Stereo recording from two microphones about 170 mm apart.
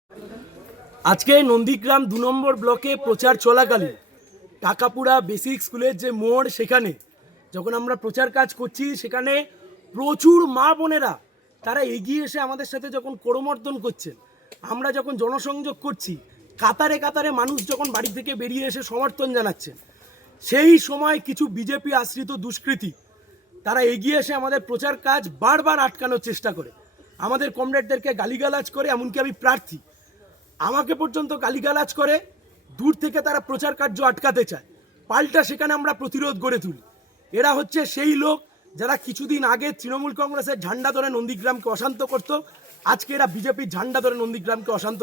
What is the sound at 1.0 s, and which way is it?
Speech, 20° right (ahead or behind).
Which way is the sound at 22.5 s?
20° right (ahead or behind).